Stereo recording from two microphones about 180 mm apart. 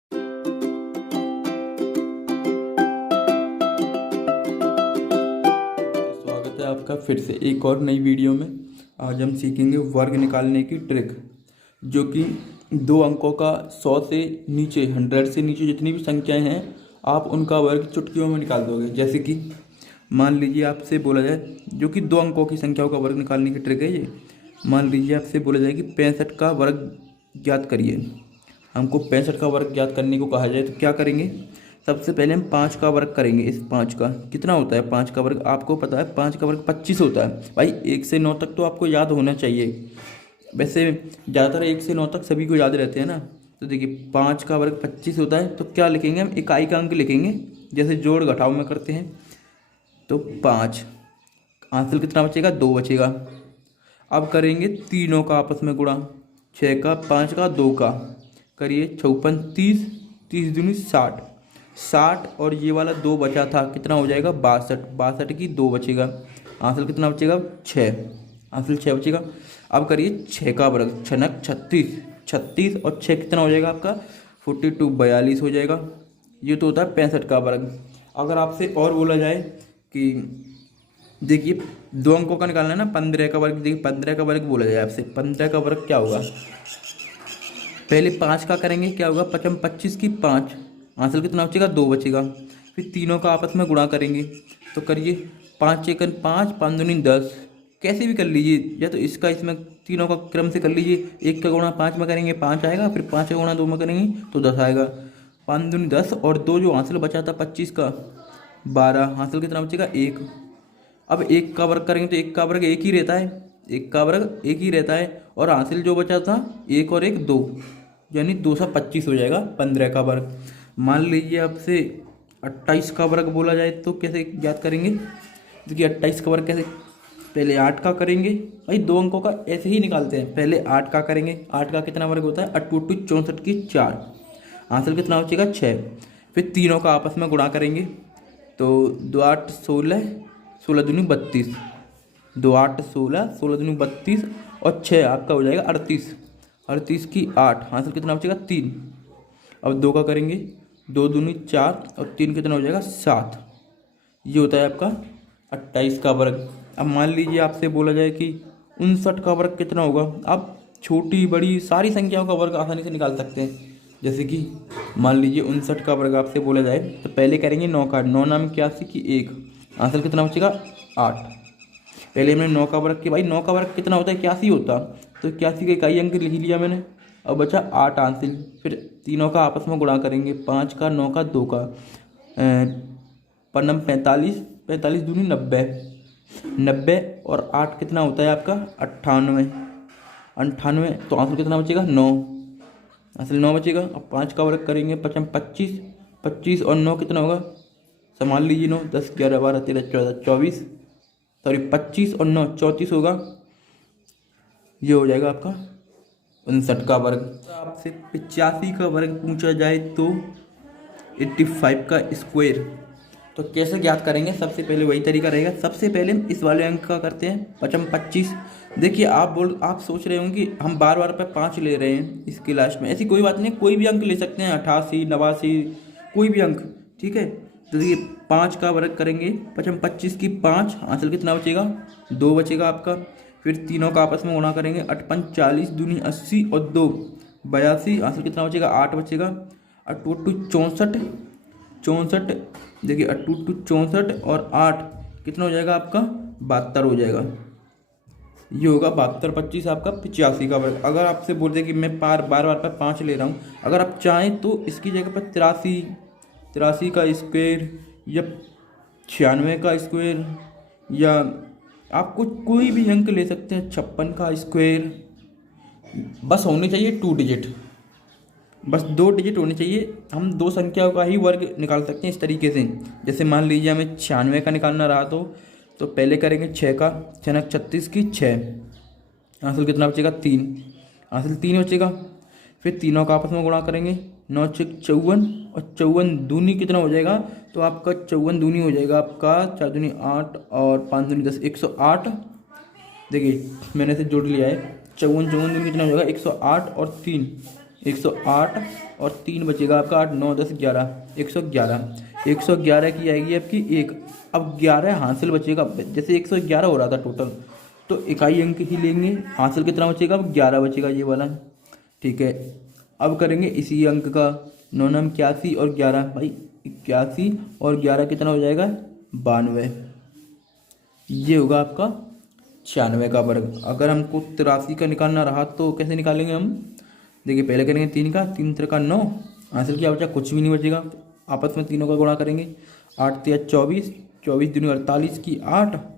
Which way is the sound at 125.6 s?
45° left (ahead or behind).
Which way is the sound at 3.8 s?
35° left (ahead or behind).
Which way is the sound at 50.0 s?
55° left (ahead or behind).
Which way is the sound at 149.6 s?
45° left (ahead or behind).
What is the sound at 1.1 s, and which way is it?
Music, 30° left (ahead or behind).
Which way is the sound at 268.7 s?
45° left (ahead or behind).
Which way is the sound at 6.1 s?
30° left (ahead or behind).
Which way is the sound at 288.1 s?
50° left (ahead or behind).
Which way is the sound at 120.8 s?
60° left (ahead or behind).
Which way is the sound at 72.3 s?
50° left (ahead or behind).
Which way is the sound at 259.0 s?
45° left (ahead or behind).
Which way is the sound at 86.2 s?
15° right (ahead or behind).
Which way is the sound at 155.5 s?
35° left (ahead or behind).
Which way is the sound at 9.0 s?
50° left (ahead or behind).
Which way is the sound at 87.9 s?
60° left (ahead or behind).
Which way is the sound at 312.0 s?
45° left (ahead or behind).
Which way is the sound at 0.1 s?
10° left (ahead or behind).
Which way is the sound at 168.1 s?
35° left (ahead or behind).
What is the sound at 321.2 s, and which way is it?
A man's voice, 45° left (ahead or behind).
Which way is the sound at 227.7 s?
60° left (ahead or behind).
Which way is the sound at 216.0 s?
55° left (ahead or behind).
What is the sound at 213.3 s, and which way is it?
Speech, 30° left (ahead or behind).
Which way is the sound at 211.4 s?
75° left (ahead or behind).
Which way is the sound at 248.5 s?
50° left (ahead or behind).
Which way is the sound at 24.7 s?
60° left (ahead or behind).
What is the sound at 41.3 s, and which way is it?
A man's voice, 35° left (ahead or behind).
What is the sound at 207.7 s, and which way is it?
Speech, 55° left (ahead or behind).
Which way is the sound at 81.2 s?
65° left (ahead or behind).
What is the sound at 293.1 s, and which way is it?
A man's voice, 45° left (ahead or behind).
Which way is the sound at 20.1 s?
60° left (ahead or behind).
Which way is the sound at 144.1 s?
50° left (ahead or behind).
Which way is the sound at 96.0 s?
65° left (ahead or behind).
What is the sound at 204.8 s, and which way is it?
A man's voice, 45° left (ahead or behind).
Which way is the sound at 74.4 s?
60° left (ahead or behind).